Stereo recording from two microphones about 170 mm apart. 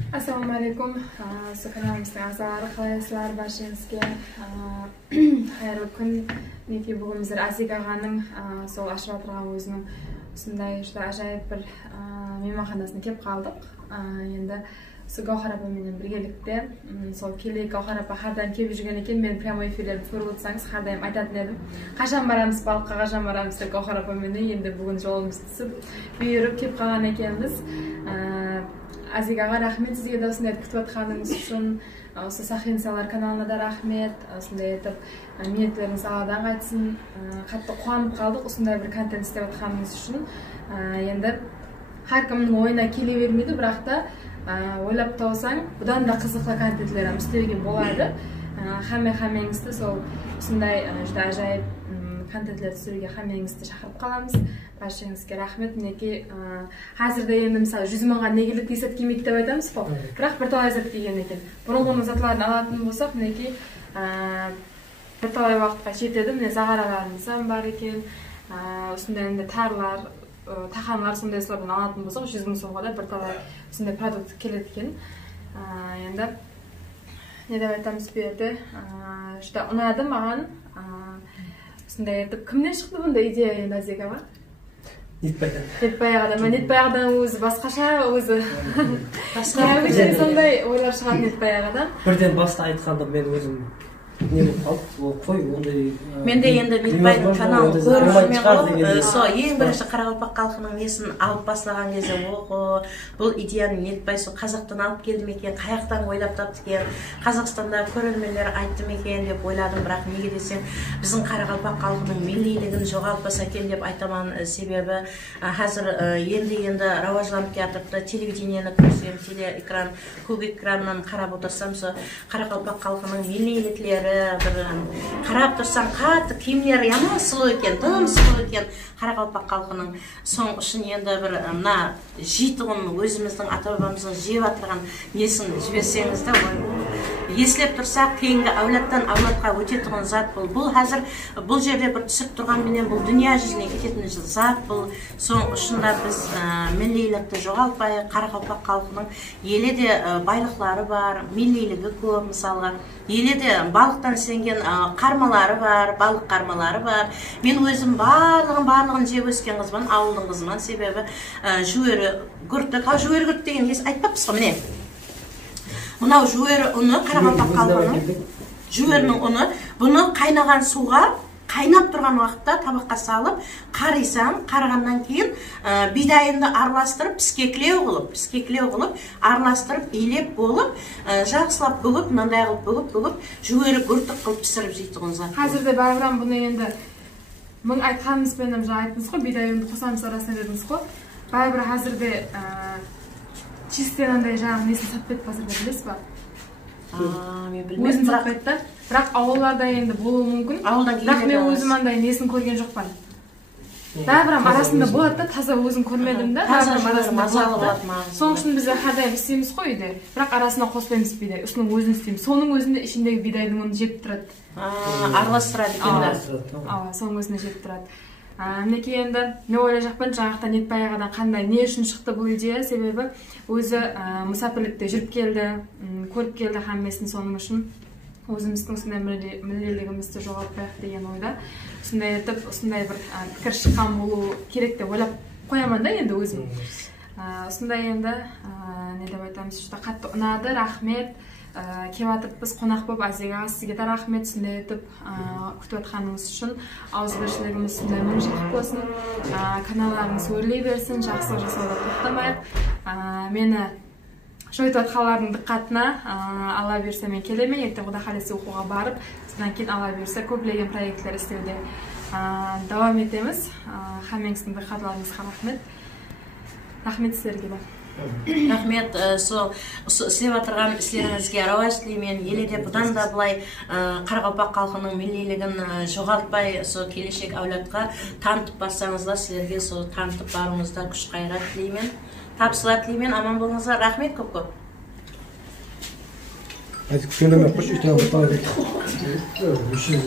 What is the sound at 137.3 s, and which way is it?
A woman's voice, centre (ahead or behind).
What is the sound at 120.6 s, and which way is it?
Speech, centre (ahead or behind).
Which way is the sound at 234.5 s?
10° right (ahead or behind).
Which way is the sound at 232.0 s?
10° right (ahead or behind).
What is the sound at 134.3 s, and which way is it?
A woman's voice, centre (ahead or behind).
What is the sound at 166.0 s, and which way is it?
A woman's voice, centre (ahead or behind).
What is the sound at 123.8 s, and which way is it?
Speech, centre (ahead or behind).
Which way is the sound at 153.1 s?
Centre (ahead or behind).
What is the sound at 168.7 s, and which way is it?
A woman's voice, centre (ahead or behind).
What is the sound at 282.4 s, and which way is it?
A woman's voice, centre (ahead or behind).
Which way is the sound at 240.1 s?
10° right (ahead or behind).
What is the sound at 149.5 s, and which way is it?
A woman's voice, centre (ahead or behind).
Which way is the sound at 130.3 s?
Centre (ahead or behind).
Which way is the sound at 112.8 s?
Centre (ahead or behind).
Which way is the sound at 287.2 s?
60° right (ahead or behind).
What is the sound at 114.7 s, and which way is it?
Speech, centre (ahead or behind).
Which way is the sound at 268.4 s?
Centre (ahead or behind).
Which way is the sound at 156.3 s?
Centre (ahead or behind).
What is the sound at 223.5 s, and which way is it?
A woman's voice, 15° right (ahead or behind).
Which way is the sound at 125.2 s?
Centre (ahead or behind).